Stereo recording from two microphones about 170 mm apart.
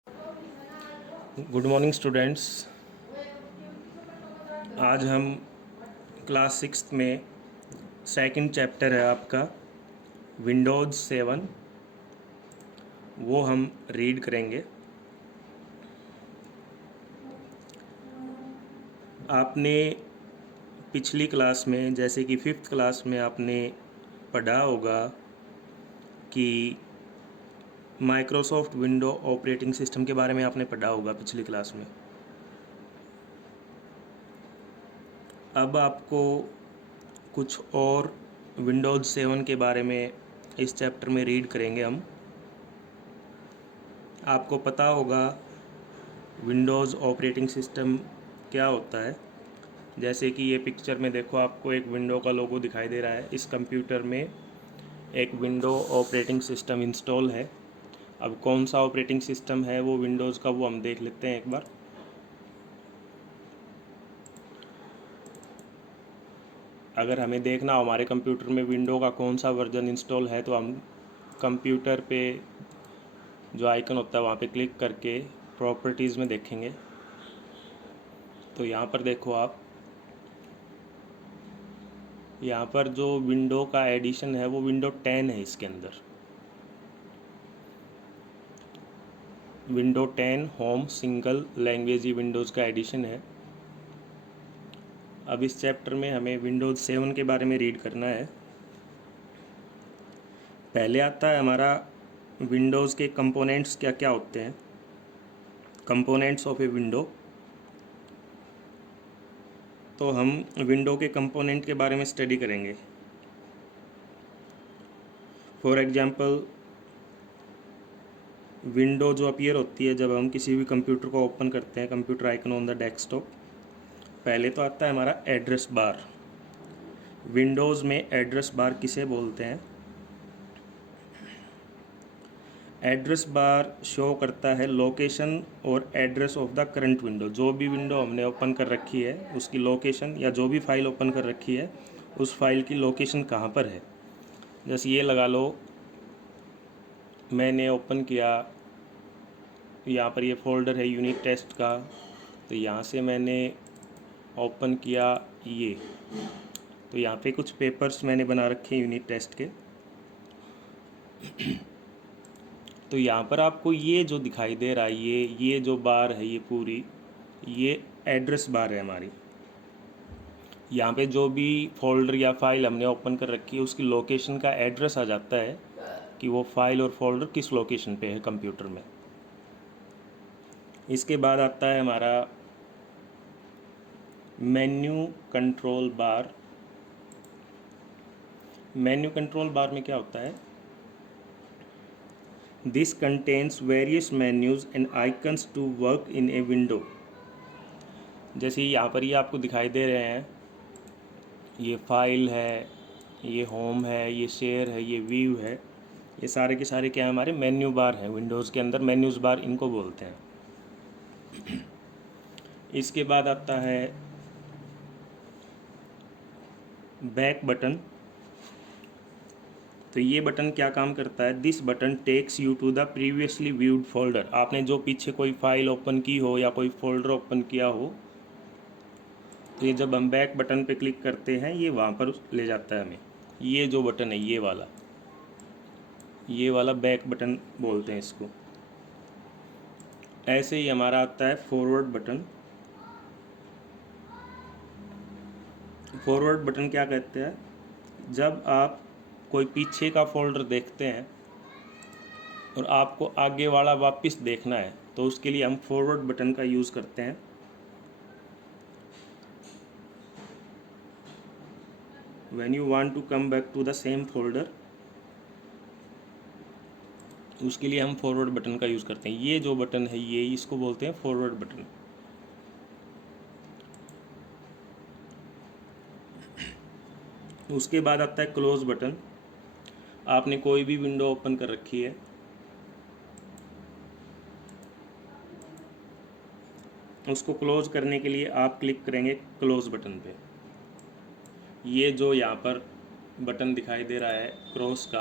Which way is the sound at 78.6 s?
40° right (ahead or behind).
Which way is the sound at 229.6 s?
45° right (ahead or behind).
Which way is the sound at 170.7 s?
35° right (ahead or behind).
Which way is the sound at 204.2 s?
30° right (ahead or behind).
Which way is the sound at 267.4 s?
45° right (ahead or behind).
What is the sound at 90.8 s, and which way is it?
Speech, 35° right (ahead or behind).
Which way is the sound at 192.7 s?
50° right (ahead or behind).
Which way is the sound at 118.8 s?
50° right (ahead or behind).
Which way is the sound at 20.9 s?
80° right.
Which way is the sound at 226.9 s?
45° right (ahead or behind).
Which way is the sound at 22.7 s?
80° right.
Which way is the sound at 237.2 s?
75° right (ahead or behind).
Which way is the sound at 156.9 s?
40° right (ahead or behind).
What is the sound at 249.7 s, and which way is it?
A man's voice, 45° right (ahead or behind).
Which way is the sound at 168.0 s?
50° right (ahead or behind).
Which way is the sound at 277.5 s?
60° right (ahead or behind).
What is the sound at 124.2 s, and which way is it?
Speech, 50° right (ahead or behind).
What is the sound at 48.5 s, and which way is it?
Speech, 90° right.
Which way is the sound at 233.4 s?
40° right (ahead or behind).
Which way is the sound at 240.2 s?
45° right (ahead or behind).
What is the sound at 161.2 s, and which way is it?
Speech, 35° right (ahead or behind).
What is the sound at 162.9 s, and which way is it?
Speech, 35° right (ahead or behind).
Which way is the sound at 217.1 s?
45° right (ahead or behind).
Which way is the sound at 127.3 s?
55° right (ahead or behind).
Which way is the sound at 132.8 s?
50° right (ahead or behind).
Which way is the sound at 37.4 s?
75° right (ahead or behind).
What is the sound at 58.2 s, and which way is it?
Speech, 35° right (ahead or behind).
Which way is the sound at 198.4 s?
30° right (ahead or behind).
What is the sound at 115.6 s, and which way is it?
Speech, 50° right (ahead or behind).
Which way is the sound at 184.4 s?
40° right (ahead or behind).